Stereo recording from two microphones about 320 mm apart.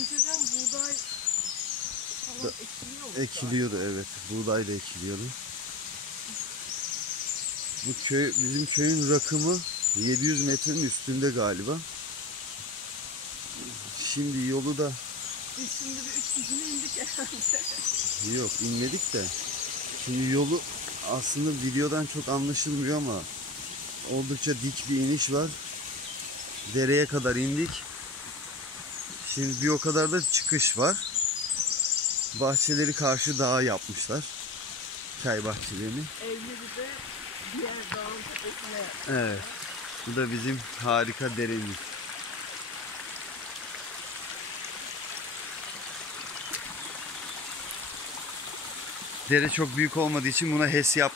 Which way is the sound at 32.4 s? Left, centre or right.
Centre.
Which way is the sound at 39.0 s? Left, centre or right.
Left.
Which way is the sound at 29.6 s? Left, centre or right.
Centre.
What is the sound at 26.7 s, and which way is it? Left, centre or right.
Speech, centre.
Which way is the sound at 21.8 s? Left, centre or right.
Centre.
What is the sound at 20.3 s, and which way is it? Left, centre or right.
Speech, right.